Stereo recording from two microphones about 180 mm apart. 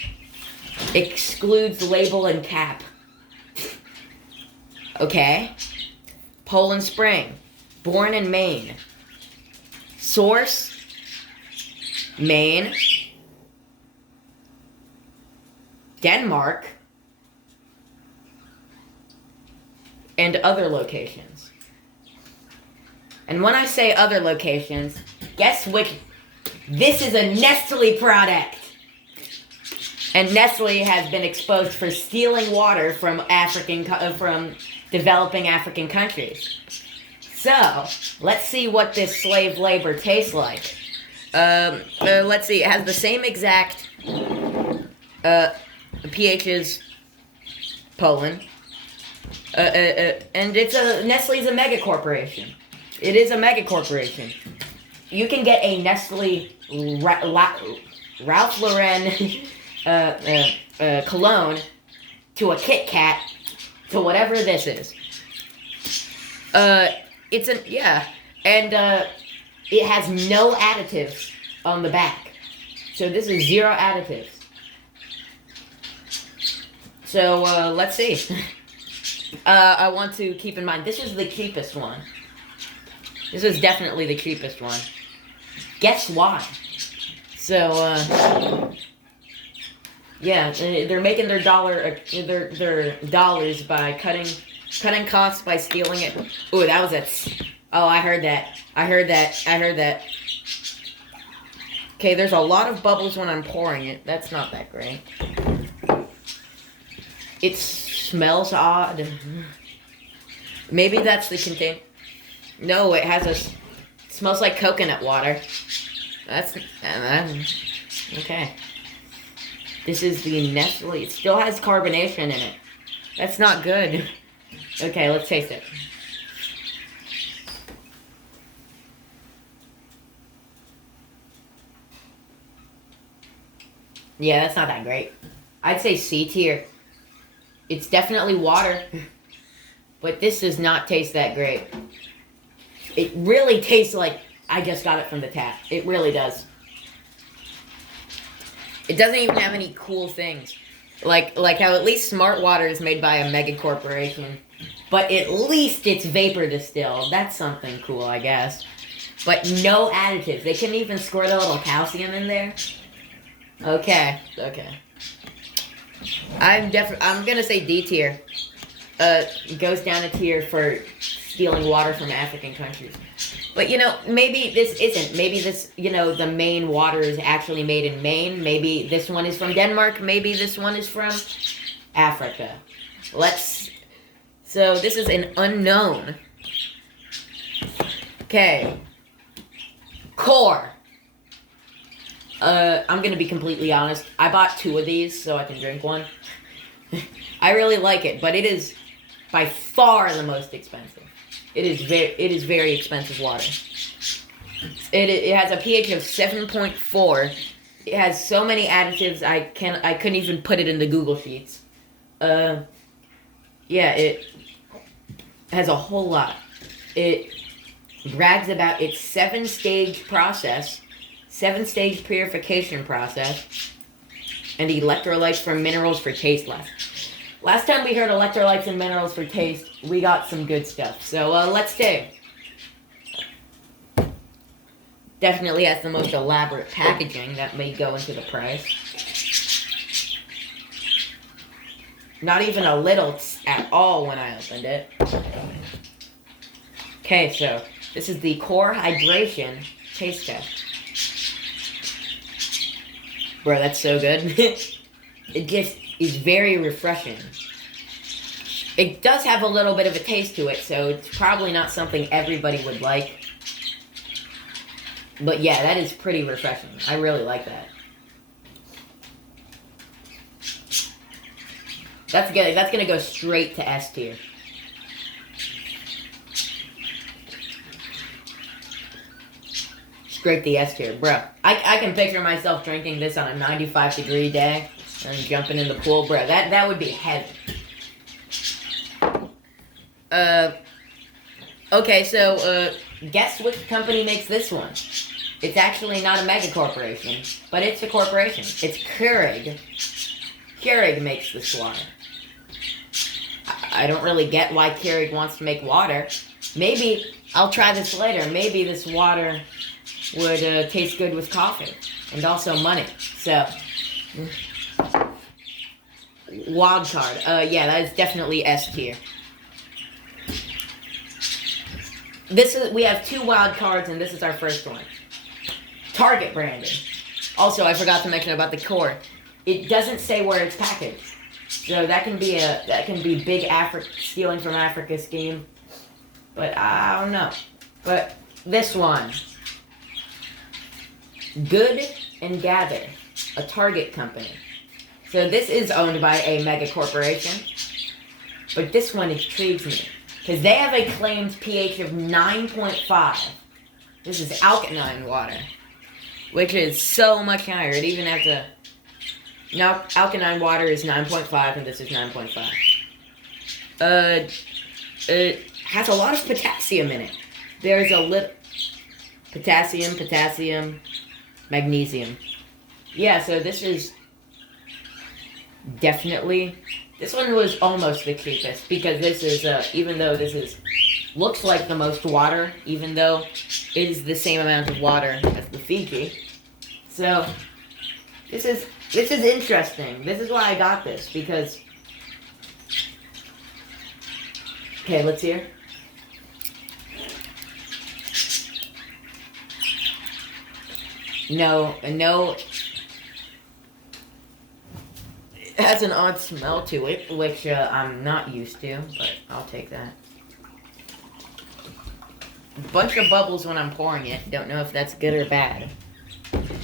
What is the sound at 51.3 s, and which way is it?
Speech, 45° right (ahead or behind).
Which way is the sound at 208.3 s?
50° right (ahead or behind).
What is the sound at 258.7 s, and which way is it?
Speech, 50° right (ahead or behind).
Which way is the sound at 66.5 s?
60° right (ahead or behind).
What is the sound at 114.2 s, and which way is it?
Speech, 50° right (ahead or behind).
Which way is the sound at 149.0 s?
65° right (ahead or behind).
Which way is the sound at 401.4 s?
50° right (ahead or behind).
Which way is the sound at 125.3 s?
55° right (ahead or behind).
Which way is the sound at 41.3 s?
60° right (ahead or behind).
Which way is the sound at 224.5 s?
50° right (ahead or behind).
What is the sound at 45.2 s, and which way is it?
Speech, 60° right (ahead or behind).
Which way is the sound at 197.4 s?
45° right (ahead or behind).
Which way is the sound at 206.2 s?
60° right (ahead or behind).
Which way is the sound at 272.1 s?
50° right (ahead or behind).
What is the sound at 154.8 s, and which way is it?
Speech, 45° right (ahead or behind).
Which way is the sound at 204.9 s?
50° right (ahead or behind).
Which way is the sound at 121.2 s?
50° right (ahead or behind).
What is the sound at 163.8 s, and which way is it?
Speech, 50° right (ahead or behind).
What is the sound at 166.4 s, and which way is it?
Speech, 50° right (ahead or behind).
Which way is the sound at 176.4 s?
50° right (ahead or behind).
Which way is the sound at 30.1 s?
50° right (ahead or behind).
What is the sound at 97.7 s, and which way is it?
Speech, 50° right (ahead or behind).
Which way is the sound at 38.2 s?
45° right (ahead or behind).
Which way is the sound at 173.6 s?
55° right (ahead or behind).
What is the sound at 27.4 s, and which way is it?
Speech, 40° right (ahead or behind).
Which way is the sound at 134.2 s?
50° right (ahead or behind).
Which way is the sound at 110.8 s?
50° right (ahead or behind).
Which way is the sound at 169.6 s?
50° right (ahead or behind).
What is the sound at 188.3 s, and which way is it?
Speech, 60° right (ahead or behind).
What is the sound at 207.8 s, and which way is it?
A woman's voice, 50° right (ahead or behind).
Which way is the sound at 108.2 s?
50° right (ahead or behind).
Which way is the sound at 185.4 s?
55° right (ahead or behind).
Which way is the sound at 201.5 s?
55° right (ahead or behind).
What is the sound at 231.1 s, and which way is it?
Speech, 50° right (ahead or behind).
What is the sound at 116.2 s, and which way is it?
Speech, 60° right (ahead or behind).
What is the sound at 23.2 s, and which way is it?
Speech, 50° right (ahead or behind).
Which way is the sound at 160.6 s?
50° right (ahead or behind).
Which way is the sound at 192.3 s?
55° right (ahead or behind).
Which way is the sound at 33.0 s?
45° right (ahead or behind).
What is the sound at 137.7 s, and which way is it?
Speech, 50° right (ahead or behind).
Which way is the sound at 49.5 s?
60° right (ahead or behind).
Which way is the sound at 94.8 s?
55° right (ahead or behind).